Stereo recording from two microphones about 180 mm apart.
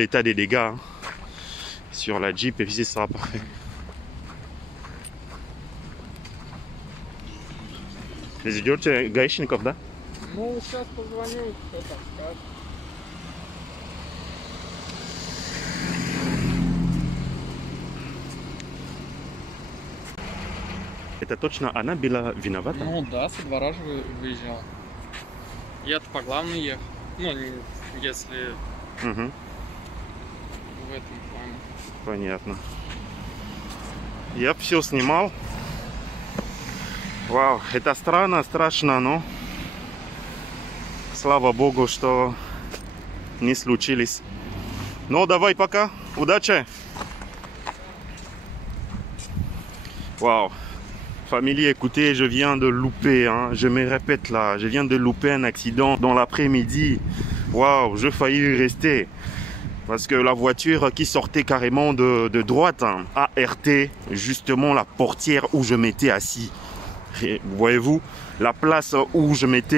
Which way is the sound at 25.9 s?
35° left (ahead or behind).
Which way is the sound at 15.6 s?
55° right (ahead or behind).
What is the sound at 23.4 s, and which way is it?
Speech, 60° left (ahead or behind).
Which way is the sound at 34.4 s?
5° left (ahead or behind).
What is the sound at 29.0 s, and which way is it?
Speech, 10° right (ahead or behind).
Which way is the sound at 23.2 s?
70° left (ahead or behind).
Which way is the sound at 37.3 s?
Centre (ahead or behind).